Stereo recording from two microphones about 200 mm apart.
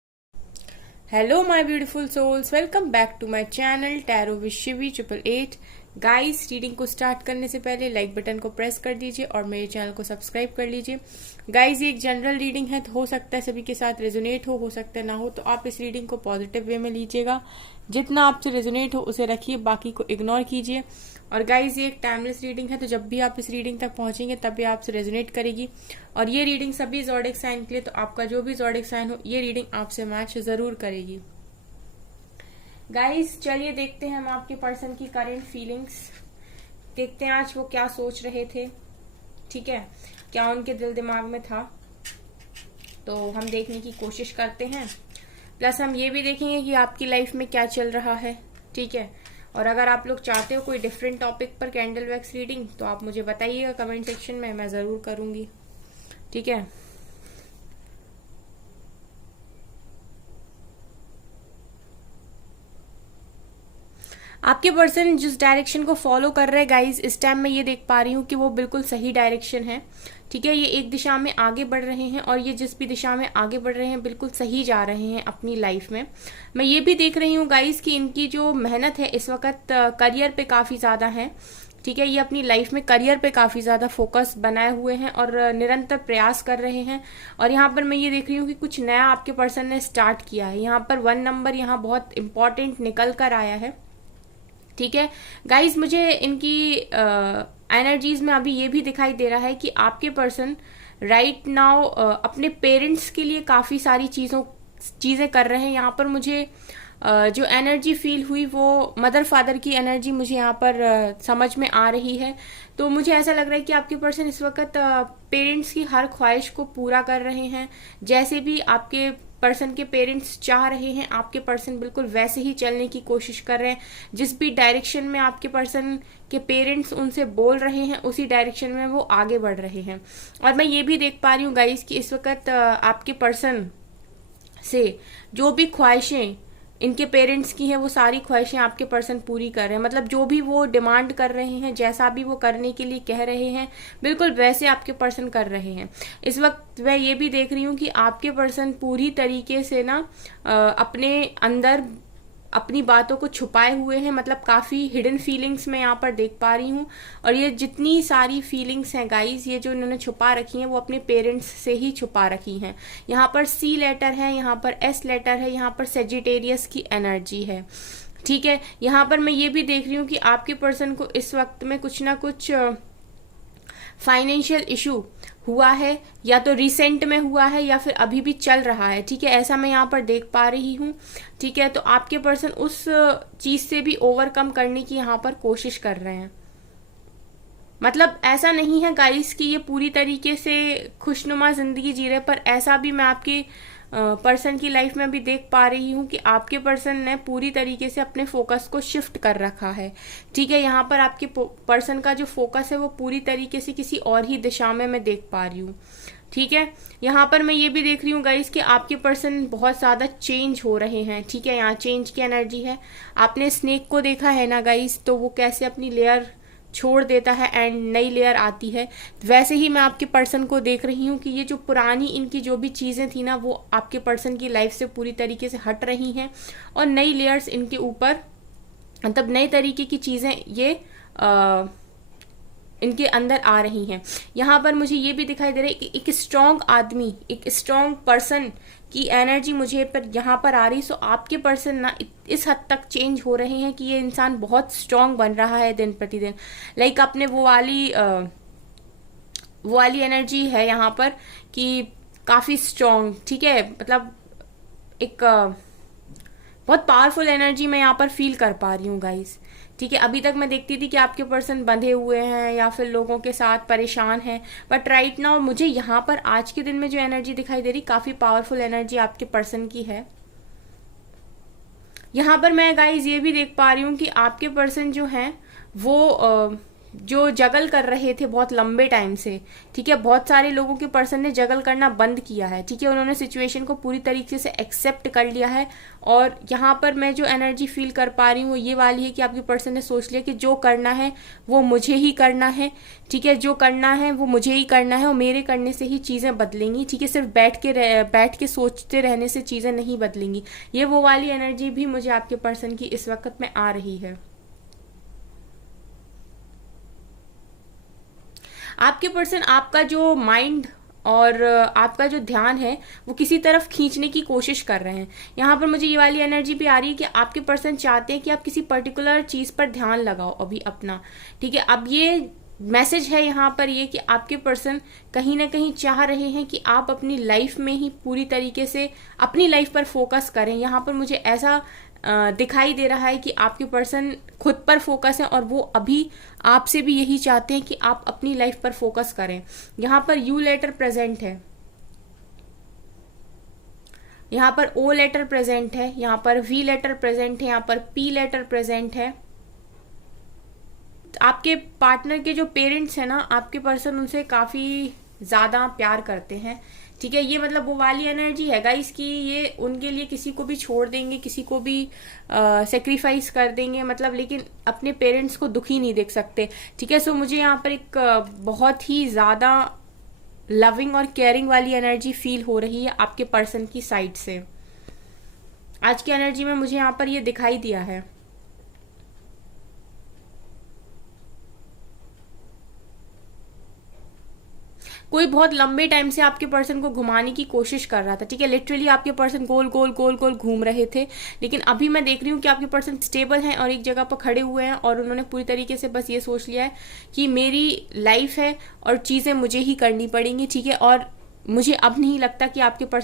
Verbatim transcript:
Hello my beautiful souls, welcome back to my channel Tarot with Shivi triple eight. Guys, reading को start करने से पहले like button को press कर दीजिए और मेरे चैनल को सब्सक्राइब कर लीजिए। गाइस, ये एक जनरल रीडिंग है, तो हो सकता है सभी के साथ रेजोनेट हो हो सकता है ना हो, तो आप इस रीडिंग को पॉजिटिव वे में लीजिएगा। जितना आपसे रेजोनेट हो उसे रखिए, बाकी को इग्नोर कीजिए। और गाइज, ये एक टाइमलेस रीडिंग है, तो जब भी आप इस रीडिंग तक पहुंचेंगे तभी आपसे रेजोनेट करेगी। और ये रीडिंग सभी ज़ोडिएक साइन के लिए, तो आपका जो भी ज़ोडिएक साइन हो ये रीडिंग आपसे मैच जरूर करेगी। गाइज, चलिए देखते हैं हम आपके पर्सन की करंट फीलिंग्स, देखते हैं आज वो क्या सोच रहे थे। ठीक है, क्या उनके दिल दिमाग में था, तो हम देखने की कोशिश करते हैं। प्लस हम ये भी देखेंगे कि आपकी लाइफ में क्या चल रहा है। ठीक है, और अगर आप लोग चाहते हो कोई डिफरेंट टॉपिक पर कैंडल वैक्स रीडिंग, तो आप मुझे बताइएगा कमेंट सेक्शन में, मैं जरूर करूंगी। ठीक है, आपके पर्सन जिस डायरेक्शन को फॉलो कर रहे हैं गाइज, इस टाइम मैं ये देख पा रही हूँ कि वो बिल्कुल सही डायरेक्शन है। ठीक है, ये एक दिशा में आगे बढ़ रहे हैं और ये जिस भी दिशा में आगे बढ़ रहे हैं बिल्कुल सही जा रहे हैं अपनी लाइफ में। मैं ये भी देख रही हूँ गाइज कि इनकी जो मेहनत है इस वक्त करियर पे काफी ज्यादा है। ठीक है, ये अपनी लाइफ में करियर पे काफी ज्यादा फोकस बनाए हुए हैं और निरंतर प्रयास कर रहे हैं। और यहाँ पर मैं ये देख रही हूँ कि कुछ नया आपके पर्सन ने स्टार्ट किया है। यहाँ पर वन नंबर यहाँ बहुत इंपॉर्टेंट निकल कर आया है। ठीक है गाइज, मुझे इनकी एनर्जीज में अभी ये भी दिखाई दे रहा है कि आपके पर्सन राइट नाउ अपने पेरेंट्स के लिए काफी सारी चीजों चीजें कर रहे हैं। यहाँ पर मुझे uh, जो एनर्जी फील हुई वो मदर फादर की एनर्जी मुझे यहाँ पर uh, समझ में आ रही है। तो मुझे ऐसा लग रहा है कि आपके पर्सन इस वक्त पेरेंट्स uh, की हर ख्वाहिश को पूरा कर रहे हैं। जैसे भी आपके पर्सन के पेरेंट्स चाह रहे हैं, आपके पर्सन बिल्कुल वैसे ही चलने की कोशिश कर रहे हैं। जिस भी डायरेक्शन में आपके पर्सन के पेरेंट्स उनसे बोल रहे हैं उसी डायरेक्शन में वो आगे बढ़ रहे हैं। और मैं ये भी देख पा रही हूँ गाइस कि इस वक्त आपके पर्सन से जो भी ख्वाहिशें इनके पेरेंट्स की हैं वो सारी ख्वाहिशें आपके पर्सन पूरी कर रहे हैं। मतलब जो भी वो डिमांड कर रहे हैं, जैसा भी वो करने के लिए कह रहे हैं, बिल्कुल वैसे आपके पर्सन कर रहे हैं। इस वक्त मैं ये भी देख रही हूँ कि आपके पर्सन पूरी तरीके से ना अपने अंदर अपनी बातों को छुपाए हुए हैं। मतलब काफी हिडन फीलिंग्स मैं यहाँ पर देख पा रही हूँ। और ये जितनी सारी फीलिंग्स हैं गाइस, ये जो इन्होंने छुपा रखी हैं वो अपने पेरेंट्स से ही छुपा रखी हैं। यहाँ पर सी लेटर है, यहाँ पर एस लेटर है, यहाँ पर सेजिटेरियस की एनर्जी है। ठीक है, यहाँ पर मैं ये भी देख रही हूँ कि आपके पर्सन को इस वक्त में कुछ ना कुछ फाइनेंशियल इशू हुआ है, या तो रिसेंट में हुआ है या फिर अभी भी चल रहा है। ठीक है, ऐसा मैं यहाँ पर देख पा रही हूँ। ठीक है, तो आपके पर्सन उस चीज से भी ओवरकम करने की यहाँ पर कोशिश कर रहे हैं। मतलब ऐसा नहीं है गाइस कि ये पूरी तरीके से खुशनुमा जिंदगी जी रहे, पर ऐसा भी मैं आपके पर्सन की लाइफ में भी देख पा रही हूँ कि आपके पर्सन ने पूरी तरीके से अपने फोकस को शिफ्ट कर रखा है। ठीक है, यहाँ पर आपके पर्सन का जो फोकस है वो पूरी तरीके से किसी और ही दिशा में मैं देख पा रही हूँ। ठीक है। यहाँ पर मैं ये भी देख रही हूँ गाइस कि आपके पर्सन बहुत ज्यादा चेंज हो रहे हैं। ठीक है, यहाँ चेंज की एनर्जी है। आपने स्नेक को देखा है ना गाइस, तो वो कैसे अपनी लेयर छोड़ देता है एंड नई लेयर आती है, वैसे ही मैं आपके पर्सन को देख रही हूँ कि ये जो पुरानी इनकी जो भी चीज़ें थी ना, वो आपके पर्सन की लाइफ से पूरी तरीके से हट रही हैं और नई लेयर्स इनके ऊपर, मतलब नए तरीके की चीज़ें ये आ, इनके अंदर आ रही हैं। यहाँ पर मुझे ये भी दिखाई दे रहा है कि एक स्ट्रॉन्ग आदमी, एक स्ट्रॉन्ग पर्सन की एनर्जी मुझे पर यहाँ पर आ रही। सो आपके पर्सन ना इस हद तक चेंज हो रहे हैं कि ये इंसान बहुत स्ट्रॉन्ग बन रहा है दिन प्रतिदिन। लाइक आपने वो वाली आ, वो वाली एनर्जी है यहाँ पर कि काफी स्ट्रॉन्ग, ठीक है, मतलब एक आ, बहुत पावरफुल एनर्जी मैं यहाँ पर फील कर पा रही हूँ गाइस। ठीक है, अभी तक मैं देखती थी कि आपके पर्सन बंधे हुए हैं या फिर लोगों के साथ परेशान हैं, बट राइट नाउ मुझे यहाँ पर आज के दिन में जो एनर्जी दिखाई दे रही, काफी पावरफुल एनर्जी आपके पर्सन की है। यहाँ पर मैं गाइज ये भी देख पा रही हूँ कि आपके पर्सन जो हैं वो जो जगल कर रहे थे बहुत लंबे टाइम से, ठीक है, बहुत सारे लोगों के पर्सन ने जगल करना बंद किया है। ठीक है, उन्होंने सिचुएशन को पूरी तरीके से एक्सेप्ट कर लिया है और यहाँ पर मैं जो एनर्जी फील कर पा रही हूँ ये वाली है कि आपके पर्सन ने सोच लिया कि जो करना है वो मुझे ही करना है। ठीक है, जो करना है वो मुझे ही करना है और मेरे करने से ही चीजें बदलेंगी। ठीक है, सिर्फ बैठ के बैठ के सोचते रहने से चीजें नहीं बदलेंगी। ये वो वाली एनर्जी भी मुझे आपके पर्सन की इस वक्त में आ रही है। आपके पर्सन आपका जो माइंड और आपका जो ध्यान है वो किसी तरफ खींचने की कोशिश कर रहे हैं। यहाँ पर मुझे ये वाली एनर्जी भी आ रही है कि आपके पर्सन चाहते हैं कि आप किसी पर्टिकुलर चीज पर ध्यान लगाओ अभी अपना। ठीक है, अब ये मैसेज है यहाँ पर ये कि आपके पर्सन कहीं ना कहीं चाह रहे हैं कि आप अपनी लाइफ में ही पूरी तरीके से अपनी लाइफ पर फोकस करें। यहाँ पर मुझे ऐसा दिखाई दे रहा है कि आपके पर्सन खुद पर फोकस है और वो अभी आपसे भी यही चाहते हैं कि आप अपनी लाइफ पर फोकस करें। यहाँ पर यू लेटर प्रेजेंट है, यहाँ पर ओ लेटर प्रेजेंट है, यहाँ पर वी लेटर प्रेजेंट है, यहाँ पर पी लेटर प्रेजेंट है। आपके पार्टनर के जो पेरेंट्स हैं ना, आपके पर्सन उनसे काफी ज्यादा प्यार करते हैं। ठीक है, ये मतलब वो वाली एनर्जी है गाइस कि ये उनके लिए किसी को भी छोड़ देंगे, किसी को भी सेक्रीफाइस कर देंगे, मतलब लेकिन अपने पेरेंट्स को दुखी नहीं देख सकते। ठीक है, सो मुझे यहाँ पर एक बहुत ही ज्यादा लविंग और केयरिंग वाली एनर्जी फील हो रही है आपके पर्सन की साइड से। आज की एनर्जी में मुझे यहाँ पर ये दिखाई दिया है। कोई बहुत लंबे टाइम से आपके पर्सन को घुमाने की कोशिश कर रहा था। ठीक है, लिटरली आपके पर्सन गोल गोल गोल गोल घूम रहे थे, लेकिन अभी मैं देख रही हूँ कि आपके पर्सन स्टेबल हैं और एक जगह पर खड़े हुए हैं और उन्होंने पूरी तरीके से बस ये सोच लिया है कि मेरी लाइफ है और चीजें मुझे ही करनी पड़ेंगी। ठीक है, और मुझे अब नहीं लगता कि आपके पर्सन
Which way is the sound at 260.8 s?
55° right (ahead or behind).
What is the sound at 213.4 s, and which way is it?
A woman's voice, 55° right (ahead or behind).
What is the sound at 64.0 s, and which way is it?
A woman's voice, 55° right (ahead or behind).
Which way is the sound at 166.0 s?
55° right (ahead or behind).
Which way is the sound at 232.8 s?
55° right (ahead or behind).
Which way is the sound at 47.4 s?
45° right (ahead or behind).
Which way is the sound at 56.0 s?
50° right (ahead or behind).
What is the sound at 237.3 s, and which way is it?
A woman's voice, 55° right (ahead or behind).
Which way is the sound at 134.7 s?
55° right (ahead or behind).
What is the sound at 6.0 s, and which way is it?
A woman's voice, 55° right (ahead or behind).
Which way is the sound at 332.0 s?
55° right (ahead or behind).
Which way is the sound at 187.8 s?
55° right (ahead or behind).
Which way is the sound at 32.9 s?
55° right (ahead or behind).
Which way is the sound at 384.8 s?
55° right (ahead or behind).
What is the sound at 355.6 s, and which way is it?
A woman's voice, 55° right (ahead or behind).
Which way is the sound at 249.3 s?
55° right (ahead or behind).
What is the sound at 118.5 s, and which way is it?
Speech, 55° right (ahead or behind).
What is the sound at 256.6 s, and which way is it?
A woman's voice, 55° right (ahead or behind).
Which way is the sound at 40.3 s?
55° right (ahead or behind).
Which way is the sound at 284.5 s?
55° right (ahead or behind).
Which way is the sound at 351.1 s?
55° right (ahead or behind).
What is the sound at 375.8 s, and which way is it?
A woman's voice, 55° right (ahead or behind).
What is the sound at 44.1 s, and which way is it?
A woman's voice, 55° right (ahead or behind).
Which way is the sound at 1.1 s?
45° right (ahead or behind).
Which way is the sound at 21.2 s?
55° right (ahead or behind).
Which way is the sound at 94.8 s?
55° right (ahead or behind).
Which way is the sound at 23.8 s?
40° right (ahead or behind).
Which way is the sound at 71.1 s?
55° right (ahead or behind).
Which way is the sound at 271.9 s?
55° right (ahead or behind).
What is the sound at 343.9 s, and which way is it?
A woman's voice, 55° right (ahead or behind).